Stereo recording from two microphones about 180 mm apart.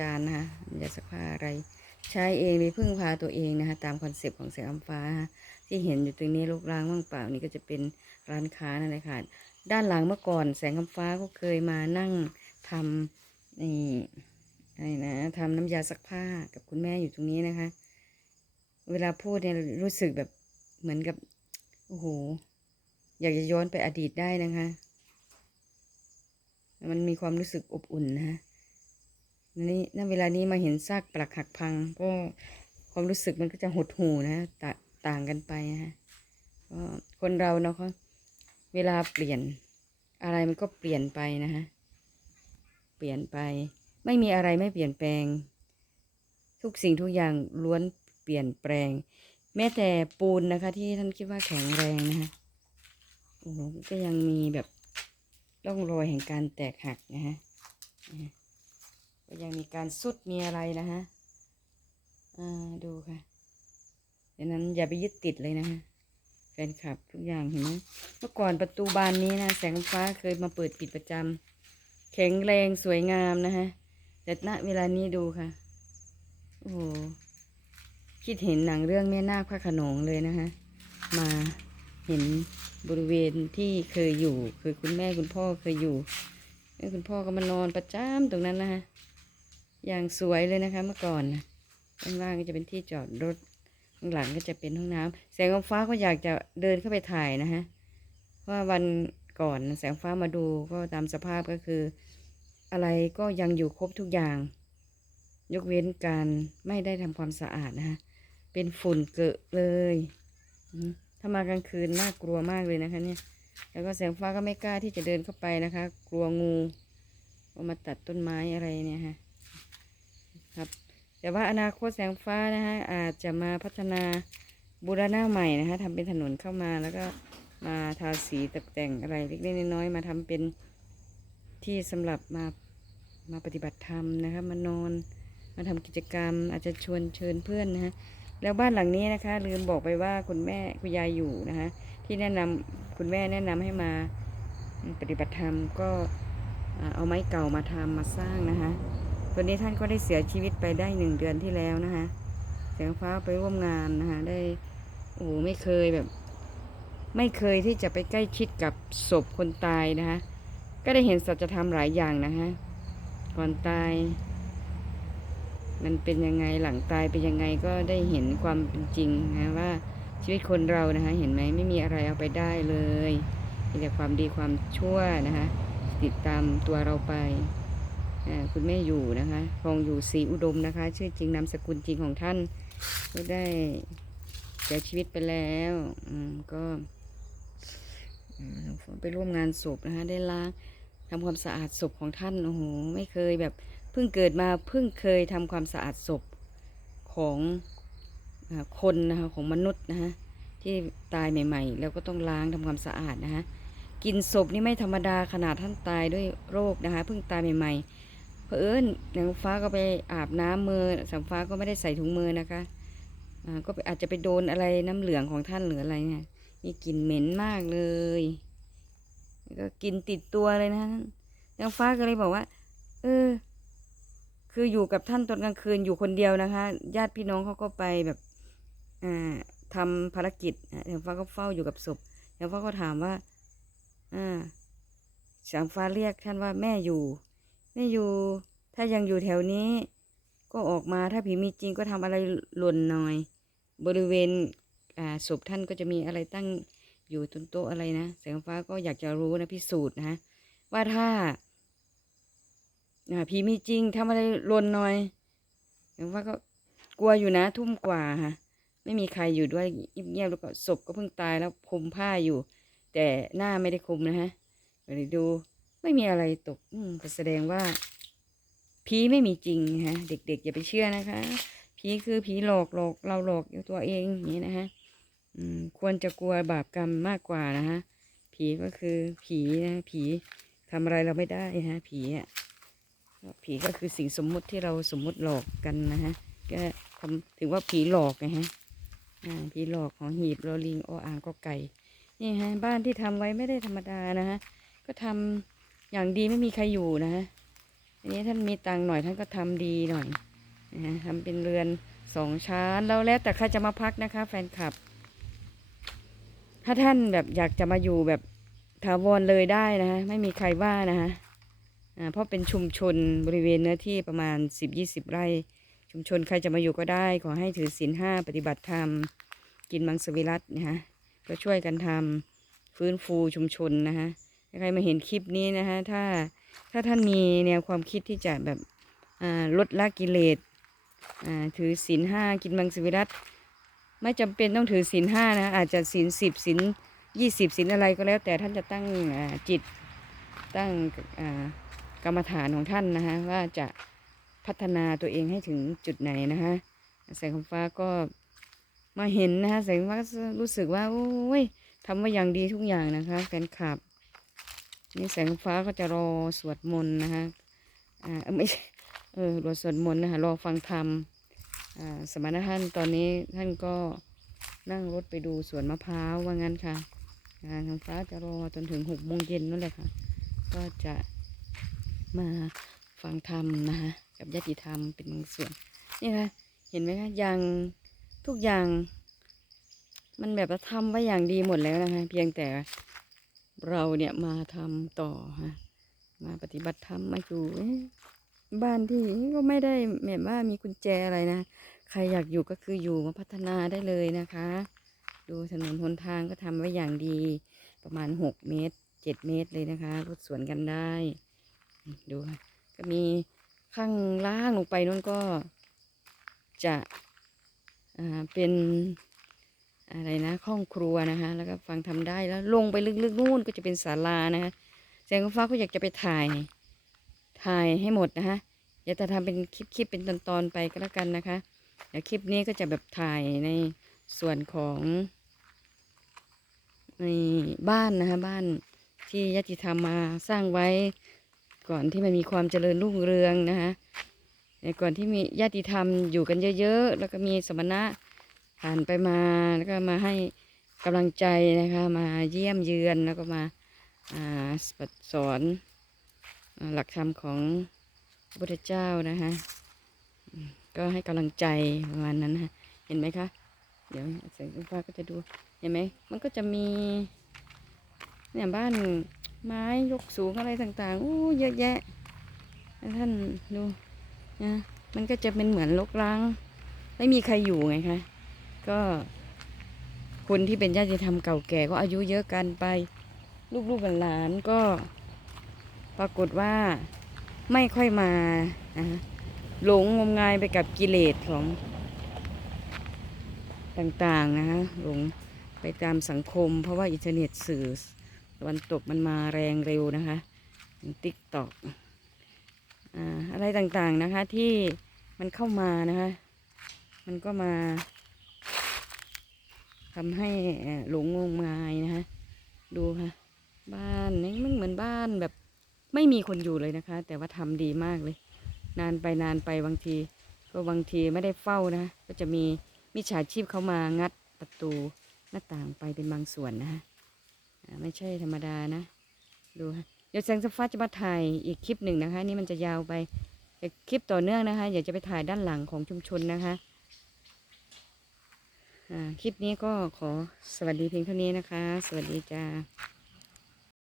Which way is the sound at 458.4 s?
5° left (ahead or behind).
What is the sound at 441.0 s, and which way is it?
Speech, 5° left (ahead or behind).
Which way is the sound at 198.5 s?
5° left (ahead or behind).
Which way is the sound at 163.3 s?
5° left (ahead or behind).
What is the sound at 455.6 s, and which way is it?
Typing, 5° left (ahead or behind).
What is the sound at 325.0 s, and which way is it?
Speech, 10° left (ahead or behind).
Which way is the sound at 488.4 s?
5° left (ahead or behind).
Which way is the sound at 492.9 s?
5° left (ahead or behind).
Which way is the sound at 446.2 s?
10° right (ahead or behind).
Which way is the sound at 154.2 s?
Centre (ahead or behind).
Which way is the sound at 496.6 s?
5° left (ahead or behind).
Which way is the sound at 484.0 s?
10° left (ahead or behind).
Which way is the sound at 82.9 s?
Centre (ahead or behind).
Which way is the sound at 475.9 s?
10° left (ahead or behind).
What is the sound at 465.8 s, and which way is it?
Speech, 5° left (ahead or behind).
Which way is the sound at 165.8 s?
5° left (ahead or behind).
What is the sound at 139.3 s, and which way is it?
Speech, 10° left (ahead or behind).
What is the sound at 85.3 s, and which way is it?
Speech, 5° left (ahead or behind).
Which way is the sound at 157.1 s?
10° left (ahead or behind).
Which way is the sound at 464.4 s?
20° left (ahead or behind).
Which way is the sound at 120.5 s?
10° left (ahead or behind).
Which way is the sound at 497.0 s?
5° left (ahead or behind).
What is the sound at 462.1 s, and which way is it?
Run, 10° right (ahead or behind).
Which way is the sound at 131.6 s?
10° left (ahead or behind).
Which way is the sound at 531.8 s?
10° right (ahead or behind).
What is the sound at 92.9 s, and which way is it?
Speech, 5° left (ahead or behind).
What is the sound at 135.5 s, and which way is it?
Speech, 20° left (ahead or behind).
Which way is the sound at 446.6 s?
5° left (ahead or behind).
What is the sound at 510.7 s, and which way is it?
Speech, 5° right (ahead or behind).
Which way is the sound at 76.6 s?
5° left (ahead or behind).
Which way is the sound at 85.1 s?
5° right (ahead or behind).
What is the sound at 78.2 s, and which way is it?
Speech, 10° left (ahead or behind).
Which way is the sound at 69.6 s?
Centre (ahead or behind).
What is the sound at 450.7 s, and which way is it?
Speech, 5° left (ahead or behind).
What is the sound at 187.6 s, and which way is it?
Speech, 20° left (ahead or behind).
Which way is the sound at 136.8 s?
20° left (ahead or behind).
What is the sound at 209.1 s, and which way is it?
Speech, 5° left (ahead or behind).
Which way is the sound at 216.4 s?
20° left (ahead or behind).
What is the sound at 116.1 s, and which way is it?
Speech, 10° left (ahead or behind).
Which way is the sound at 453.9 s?
10° right (ahead or behind).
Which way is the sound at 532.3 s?
Centre (ahead or behind).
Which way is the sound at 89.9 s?
10° left (ahead or behind).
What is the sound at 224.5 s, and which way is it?
Speech, 10° right (ahead or behind).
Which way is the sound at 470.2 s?
10° left (ahead or behind).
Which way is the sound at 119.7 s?
15° left (ahead or behind).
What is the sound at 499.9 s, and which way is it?
Speech, 15° left (ahead or behind).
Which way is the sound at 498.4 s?
5° left (ahead or behind).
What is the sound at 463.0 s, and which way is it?
Speech, 10° left (ahead or behind).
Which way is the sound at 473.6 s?
30° left (ahead or behind).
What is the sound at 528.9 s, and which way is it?
Speech, 5° left (ahead or behind).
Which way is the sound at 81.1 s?
5° left (ahead or behind).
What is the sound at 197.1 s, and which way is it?
Cricket, 5° left (ahead or behind).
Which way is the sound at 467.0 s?
15° left (ahead or behind).